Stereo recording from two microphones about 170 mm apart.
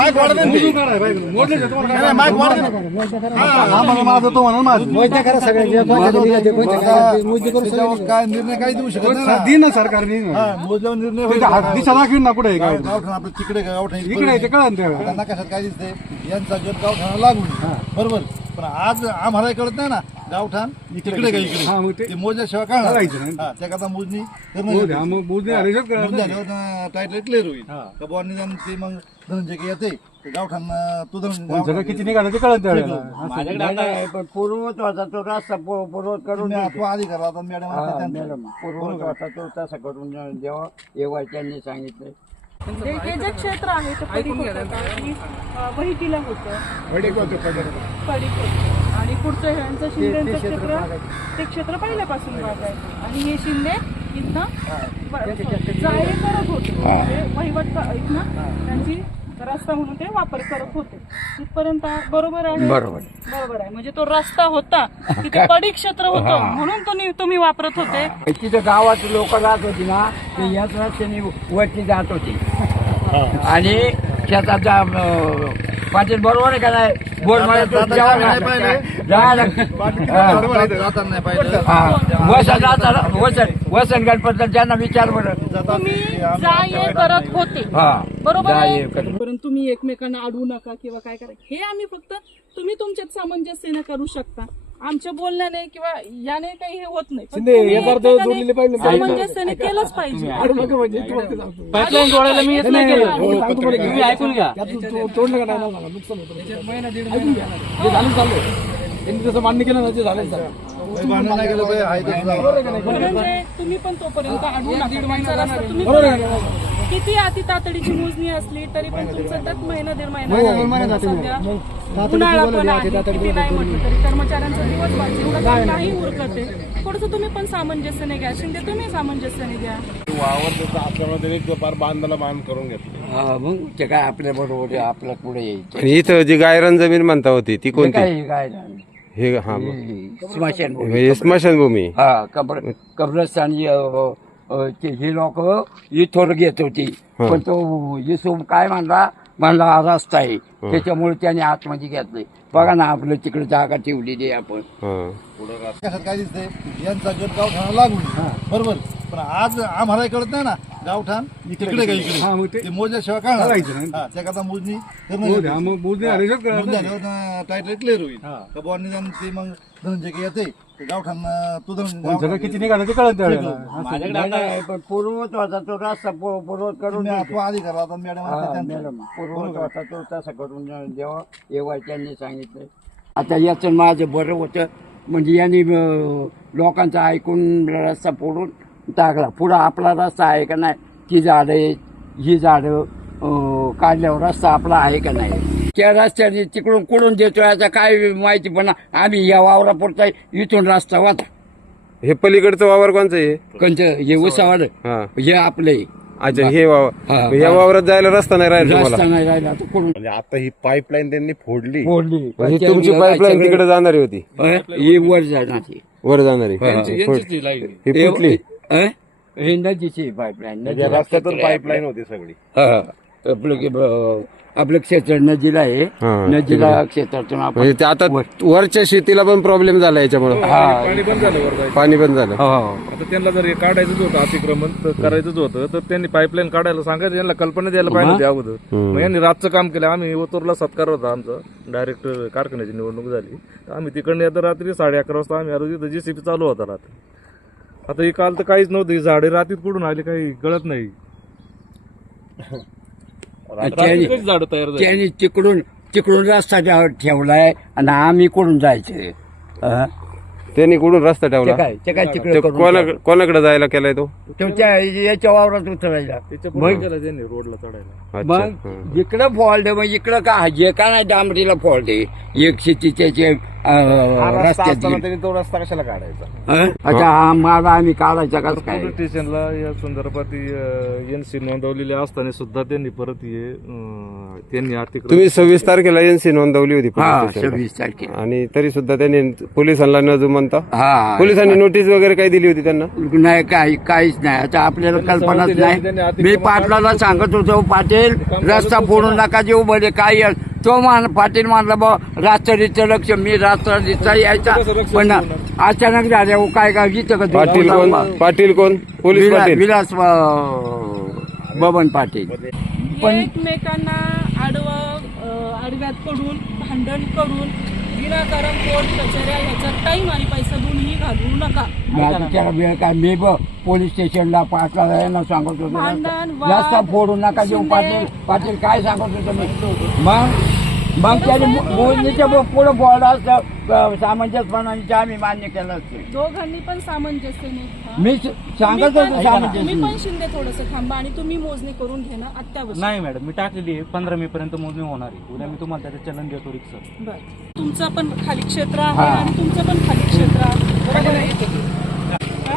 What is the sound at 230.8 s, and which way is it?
A man's voice, 75° right (ahead or behind).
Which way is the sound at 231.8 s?
25° right (ahead or behind).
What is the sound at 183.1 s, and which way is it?
A man's voice, 15° right (ahead or behind).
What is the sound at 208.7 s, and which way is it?
Speech, 90° right.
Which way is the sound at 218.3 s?
90° right.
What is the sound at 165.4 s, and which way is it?
A man's voice, 90° right.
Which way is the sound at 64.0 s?
35° left (ahead or behind).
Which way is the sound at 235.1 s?
10° right (ahead or behind).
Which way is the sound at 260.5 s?
5° left (ahead or behind).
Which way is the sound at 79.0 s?
10° left (ahead or behind).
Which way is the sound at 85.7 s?
45° right (ahead or behind).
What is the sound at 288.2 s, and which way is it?
A man's voice, 10° right (ahead or behind).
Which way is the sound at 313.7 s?
15° left (ahead or behind).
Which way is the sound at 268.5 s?
15° right (ahead or behind).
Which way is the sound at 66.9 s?
10° left (ahead or behind).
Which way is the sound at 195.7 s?
90° right.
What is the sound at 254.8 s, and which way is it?
Speech, 90° right.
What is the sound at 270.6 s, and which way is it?
Speech, 40° right (ahead or behind).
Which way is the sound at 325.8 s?
20° left (ahead or behind).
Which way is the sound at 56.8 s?
50° left (ahead or behind).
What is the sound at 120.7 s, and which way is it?
Speech, 90° right.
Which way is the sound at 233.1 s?
70° right (ahead or behind).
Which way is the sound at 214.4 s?
90° right.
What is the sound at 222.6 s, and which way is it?
A man's voice, 90° right.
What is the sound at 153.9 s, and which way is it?
Speech, 65° right (ahead or behind).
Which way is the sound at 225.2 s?
15° right (ahead or behind).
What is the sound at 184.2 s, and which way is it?
A man's voice, 60° right (ahead or behind).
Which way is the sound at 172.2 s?
10° right (ahead or behind).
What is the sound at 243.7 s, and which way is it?
Speech, 15° right (ahead or behind).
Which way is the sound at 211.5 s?
60° left (ahead or behind).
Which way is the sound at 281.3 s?
50° left (ahead or behind).